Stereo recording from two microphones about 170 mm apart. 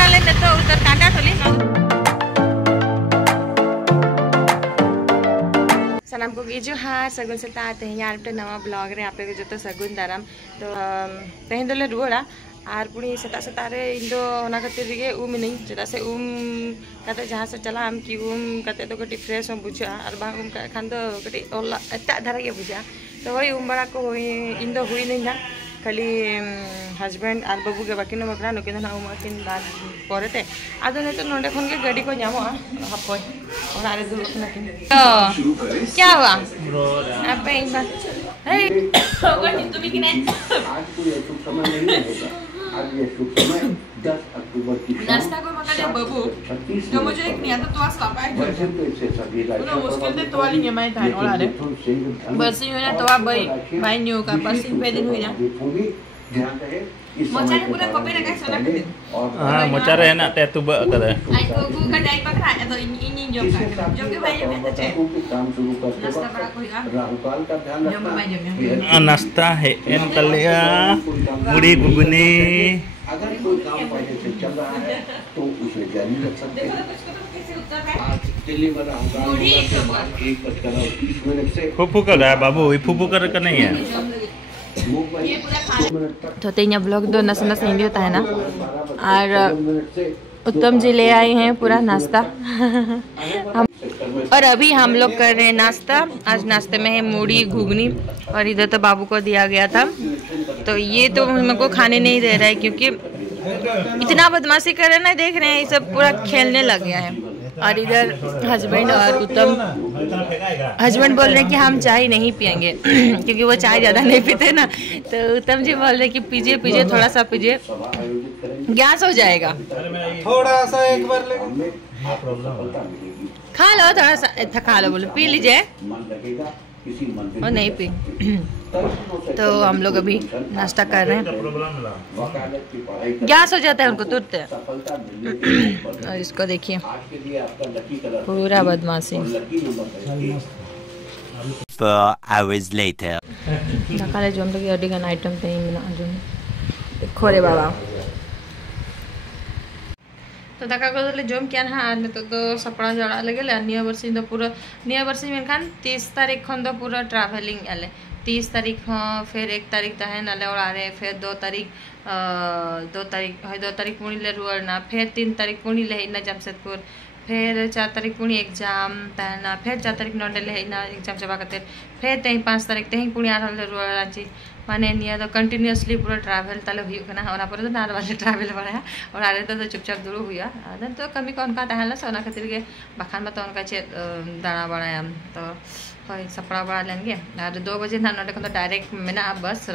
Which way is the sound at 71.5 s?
15° left (ahead or behind).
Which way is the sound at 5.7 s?
5° left (ahead or behind).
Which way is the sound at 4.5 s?
Centre (ahead or behind).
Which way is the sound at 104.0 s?
5° right (ahead or behind).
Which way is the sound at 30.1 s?
5° left (ahead or behind).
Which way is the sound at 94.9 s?
25° right (ahead or behind).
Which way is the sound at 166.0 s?
5° left (ahead or behind).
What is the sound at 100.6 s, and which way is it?
A woman's voice, 5° left (ahead or behind).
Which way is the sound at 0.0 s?
10° left (ahead or behind).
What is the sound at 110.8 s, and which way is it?
A woman's voice, 20° right (ahead or behind).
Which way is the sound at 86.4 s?
5° right (ahead or behind).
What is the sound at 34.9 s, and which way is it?
Speech, 5° left (ahead or behind).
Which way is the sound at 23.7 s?
5° left (ahead or behind).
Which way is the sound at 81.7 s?
5° left (ahead or behind).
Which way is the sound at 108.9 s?
35° right (ahead or behind).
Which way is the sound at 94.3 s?
20° right (ahead or behind).